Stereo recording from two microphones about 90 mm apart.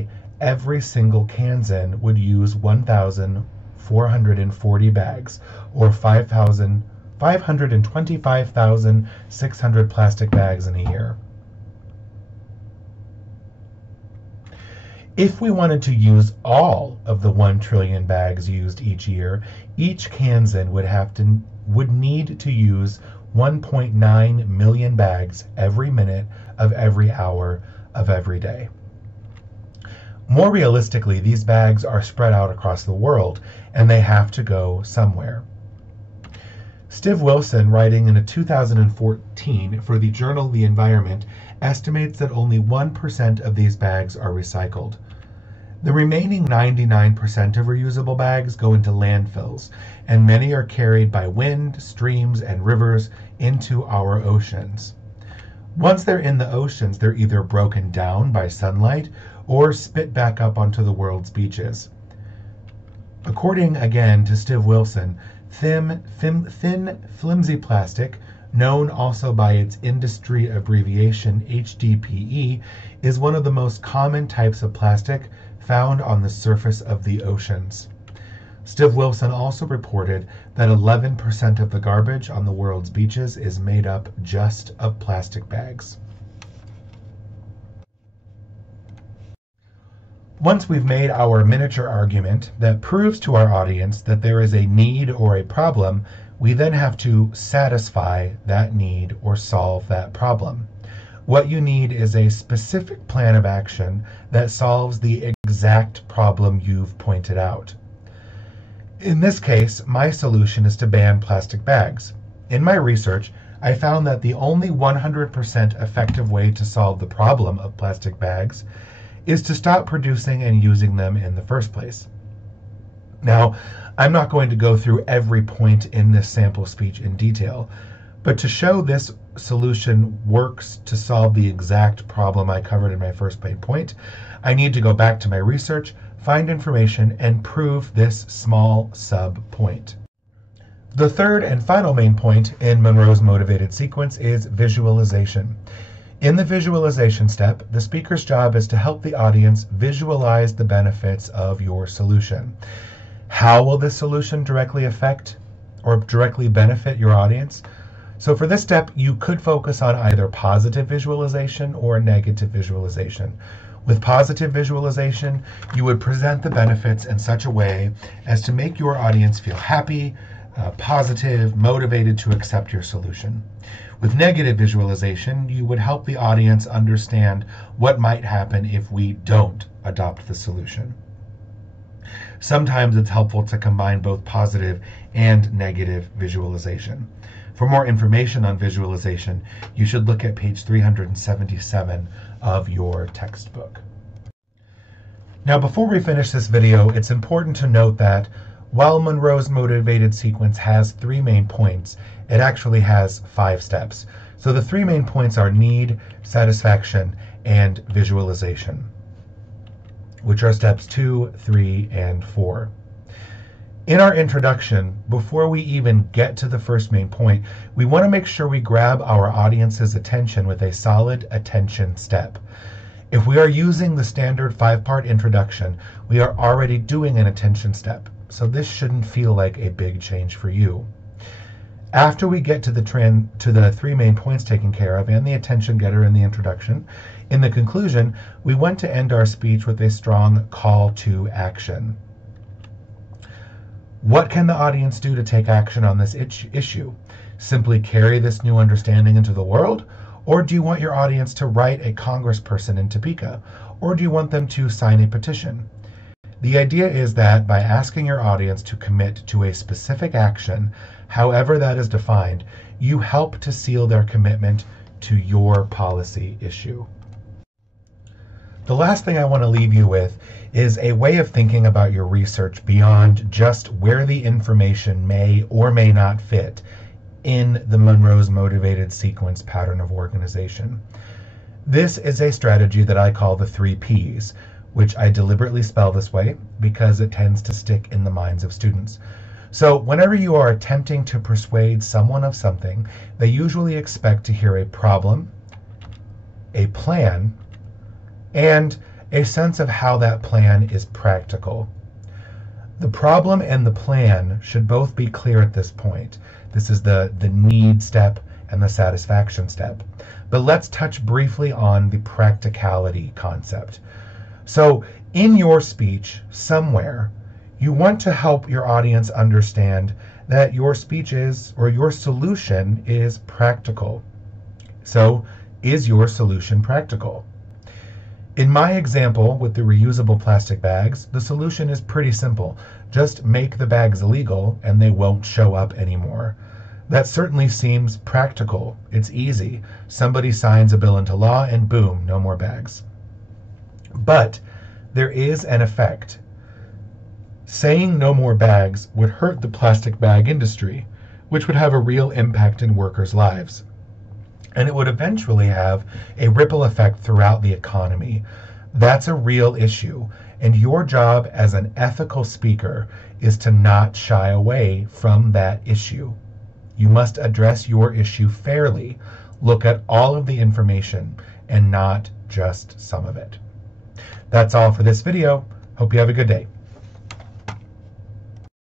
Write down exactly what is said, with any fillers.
every single Kansan would use one thousand four hundred forty bags, or five hundred twenty-five thousand six hundred plastic bags in a year. If we wanted to use all of the one trillion bags used each year, each Kansan would have to would need to use one point nine million bags every minute of every hour of every day. More realistically, these bags are spread out across the world, and they have to go somewhere. Stiv Wilson, writing in a two thousand fourteen for the journal The Environment, estimates that only one percent of these bags are recycled. The remaining ninety-nine percent of reusable bags go into landfills, and many are carried by wind, streams, and rivers into our oceans. Once they're in the oceans, they're either broken down by sunlight or spit back up onto the world's beaches. According again to Stiv Wilson, thin, thin, thin, flimsy plastic, known also by its industry abbreviation H D P E, is one of the most common types of plastic found on the surface of the oceans. Stiv Wilson also reported that eleven percent of the garbage on the world's beaches is made up just of plastic bags. Once we've made our miniature argument that proves to our audience that there is a need or a problem, we then have to satisfy that need or solve that problem. What you need is a specific plan of action that solves the exact problem you've pointed out. In this case, my solution is to ban plastic bags. In my research, I found that the only one hundred percent effective way to solve the problem of plastic bags is to stop producing and using them in the first place. Now, I'm not going to go through every point in this sample speech in detail, but to show this solution works to solve the exact problem I covered in my first point, I need to go back to my research, find information, and prove this small sub-point. The third and final main point in Monroe's motivated sequence is visualization. In the visualization step, the speaker's job is to help the audience visualize the benefits of your solution. How will this solution directly affect or directly benefit your audience? So for this step, you could focus on either positive visualization or negative visualization. With positive visualization, you would present the benefits in such a way as to make your audience feel happy, uh, positive, motivated to accept your solution. With negative visualization, you would help the audience understand what might happen if we don't adopt the solution. Sometimes it's helpful to combine both positive and negative visualization. For more information on visualization, you should look at page three hundred seventy-seven of your textbook. Now, before we finish this video, it's important to note that while Monroe's motivated sequence has three main points, it actually has five steps. So the three main points are need, satisfaction, and visualization, which are steps two, three, and four. In our introduction, before we even get to the first main point, we want to make sure we grab our audience's attention with a solid attention step. If we are using the standard five-part introduction, we are already doing an attention step, so this shouldn't feel like a big change for you. After we get to the trend, to the three main points taken care of and the attention getter in the introduction, in the conclusion, we want to end our speech with a strong call to action. What can the audience do to take action on this issue? Simply carry this new understanding into the world? Or do you want your audience to write a congressperson in Topeka? Or do you want them to sign a petition? The idea is that by asking your audience to commit to a specific action, however that is defined, you help to seal their commitment to your policy issue. The last thing I want to leave you with is a way of thinking about your research beyond just where the information may or may not fit in the Monroe's motivated sequence pattern of organization. This is a strategy that I call the three P's, which I deliberately spell this way because it tends to stick in the minds of students. So whenever you are attempting to persuade someone of something, they usually expect to hear a problem, a plan, and a sense of how that plan is practical. The problem and the plan should both be clear at this point. This is the, the need step and the satisfaction step. But let's touch briefly on the practicality concept. So in your speech, somewhere, you want to help your audience understand that your speech is, or your solution is practical. So is your solution practical? In my example with the reusable plastic bags, the solution is pretty simple. Just make the bags illegal and they won't show up anymore. That certainly seems practical. It's easy. Somebody signs a bill into law and boom, no more bags. But there is an effect. Saying no more bags would hurt the plastic bag industry, which would have a real impact in workers' lives. And it would eventually have a ripple effect throughout the economy. That's a real issue, and your job as an ethical speaker is to not shy away from that issue. You must address your issue fairly, look at all of the information, and not just some of it. That's all for this video. Hope you have a good day.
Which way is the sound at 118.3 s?
20° right (ahead or behind).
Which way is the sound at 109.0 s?
20° right (ahead or behind).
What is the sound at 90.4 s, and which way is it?
Speech, 25° right (ahead or behind).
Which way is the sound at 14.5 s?
25° right (ahead or behind).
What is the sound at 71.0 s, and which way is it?
Speech, 25° right (ahead or behind).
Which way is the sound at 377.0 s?
Centre (ahead or behind).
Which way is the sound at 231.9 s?
25° right (ahead or behind).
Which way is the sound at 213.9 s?
20° right (ahead or behind).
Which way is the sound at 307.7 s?
20° right (ahead or behind).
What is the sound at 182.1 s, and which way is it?
Speech, 15° right (ahead or behind).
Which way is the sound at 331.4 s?
25° right (ahead or behind).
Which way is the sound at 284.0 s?
20° right (ahead or behind).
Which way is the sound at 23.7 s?
25° right (ahead or behind).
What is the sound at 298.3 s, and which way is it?
Speech, 25° right (ahead or behind).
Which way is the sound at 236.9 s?
25° right (ahead or behind).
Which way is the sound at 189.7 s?
20° right (ahead or behind).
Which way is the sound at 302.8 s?
25° right (ahead or behind).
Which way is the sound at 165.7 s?
20° right (ahead or behind).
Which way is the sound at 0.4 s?
25° right (ahead or behind).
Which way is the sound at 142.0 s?
20° right (ahead or behind).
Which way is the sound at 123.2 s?
20° right (ahead or behind).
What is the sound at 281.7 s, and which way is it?
A man's voice, 20° right (ahead or behind).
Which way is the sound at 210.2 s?
20° right (ahead or behind).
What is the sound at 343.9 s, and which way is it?
Speech, 25° right (ahead or behind).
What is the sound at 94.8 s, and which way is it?
Speech, 20° right (ahead or behind).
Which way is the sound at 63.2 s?
25° right (ahead or behind).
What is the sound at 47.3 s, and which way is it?
Speech, 25° right (ahead or behind).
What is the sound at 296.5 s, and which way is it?
Speech, 20° right (ahead or behind).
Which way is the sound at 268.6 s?
20° right (ahead or behind).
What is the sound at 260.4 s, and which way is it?
A man's voice, 20° right (ahead or behind).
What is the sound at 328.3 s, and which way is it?
Speech, 25° right (ahead or behind).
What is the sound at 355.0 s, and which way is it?
Speech, 20° right (ahead or behind).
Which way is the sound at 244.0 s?
20° right (ahead or behind).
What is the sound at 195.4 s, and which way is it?
A man's voice, 15° right (ahead or behind).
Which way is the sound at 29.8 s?
20° right (ahead or behind).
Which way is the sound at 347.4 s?
20° right (ahead or behind).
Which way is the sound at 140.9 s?
20° right (ahead or behind).